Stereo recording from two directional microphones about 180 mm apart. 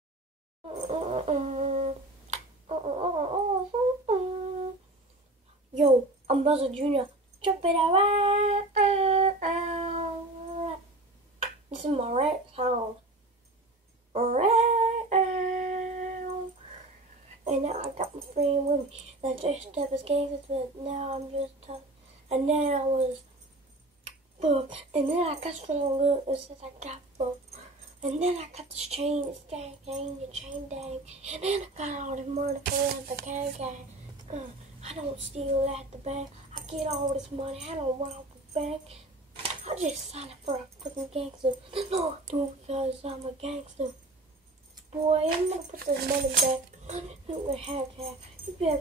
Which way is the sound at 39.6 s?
40° right (ahead or behind).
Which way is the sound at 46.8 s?
40° right (ahead or behind).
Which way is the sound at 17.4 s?
40° right (ahead or behind).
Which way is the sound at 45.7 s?
60° right (ahead or behind).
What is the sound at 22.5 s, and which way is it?
Speech, 35° right (ahead or behind).